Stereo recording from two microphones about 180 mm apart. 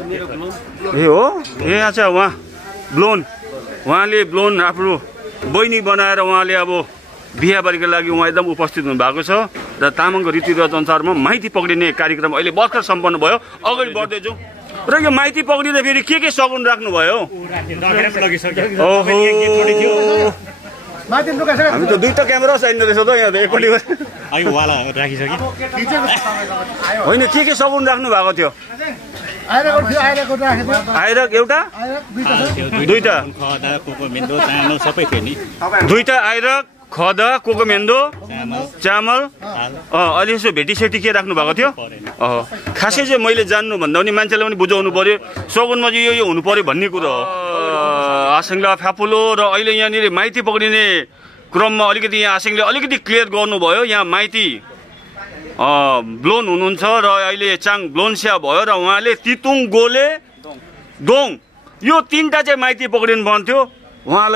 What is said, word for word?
ए हो ए अच्छा उहाँ ब्लोन उहाँले ब्लोन आफ्नो बहिनी बनाएर उहाँले अब बिहाबारीको लागि उहाँ एकदम उपस्थित हुनुभएको छ र तामाङको रीतिरिवाज अनुसारमा माइती पक्रिने कार्यक्रम अहिले भर्खर सम्पन्न भयो अगाडि बढ्दै जाउँ र यो माइती पक्रिँदा फेरि के के सगुन राख्नुभयो हामी त दुईटा क्यामेरा छैन रहेछ त यहाँ त एकपट्टि होइन के के सगुन राख्नु भएको थियो आइरक एउटा दुईटा दुईटा आइरक खदा कोकोमेन्दो चामल अलि यसो भेटीसेटी के राख्नु भएको थियो खासै चाहिँ मैले जान्नु भन्दा पनि मान्छेलाई पनि बुझाउनु पर्यो सगुनमा चाहिँ यो यो हुनु पर्यो भन्ने कुरो हो आसिङला फ्यापुलो र अहिले यहाँनिर माइती पक्रिने क्रममा अलिकति यहाँ आसिङले अलिकति क्लियर गर्नुभयो यहाँ माइती ब्लोन हुनुहुन्छ र अहिले चाङ ब्लोनस्या भयो र उहाँले तितुङ गोले दोङ यो तिनवटा चाहिँ माइती पक्रिनु पर्ने थियो उहाँलाई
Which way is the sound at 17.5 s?
55° left (ahead or behind).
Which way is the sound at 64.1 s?
20° right (ahead or behind).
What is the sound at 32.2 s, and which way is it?
Speech, 50° left (ahead or behind).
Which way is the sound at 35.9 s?
Centre (ahead or behind).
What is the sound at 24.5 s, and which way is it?
Speech, 45° left (ahead or behind).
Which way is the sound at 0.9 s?
20° right (ahead or behind).